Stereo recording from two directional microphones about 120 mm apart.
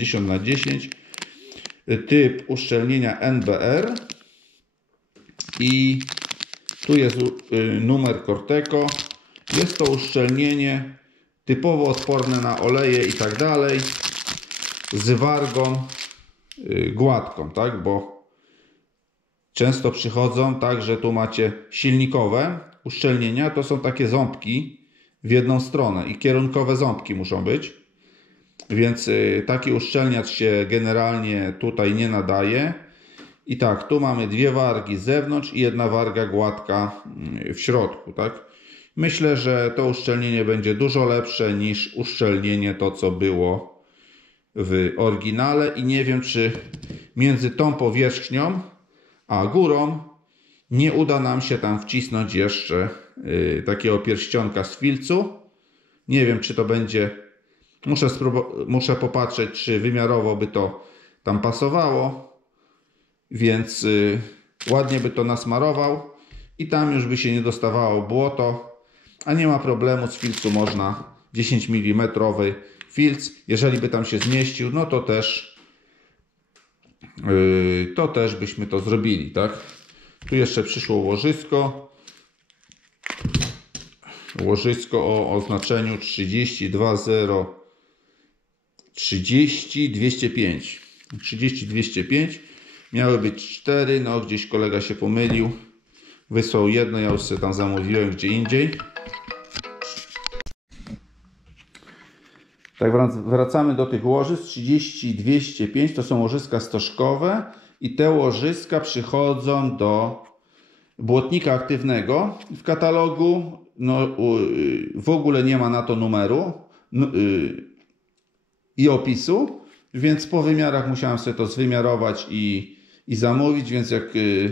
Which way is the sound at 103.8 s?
5° left (ahead or behind).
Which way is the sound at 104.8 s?
20° right (ahead or behind).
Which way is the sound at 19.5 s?
15° right (ahead or behind).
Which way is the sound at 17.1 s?
15° right (ahead or behind).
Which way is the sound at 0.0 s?
15° right (ahead or behind).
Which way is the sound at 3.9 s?
10° right (ahead or behind).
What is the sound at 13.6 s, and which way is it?
Crumpling, 10° right (ahead or behind).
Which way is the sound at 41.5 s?
15° right (ahead or behind).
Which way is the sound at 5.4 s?
15° right (ahead or behind).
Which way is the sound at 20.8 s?
15° right (ahead or behind).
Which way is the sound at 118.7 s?
20° right (ahead or behind).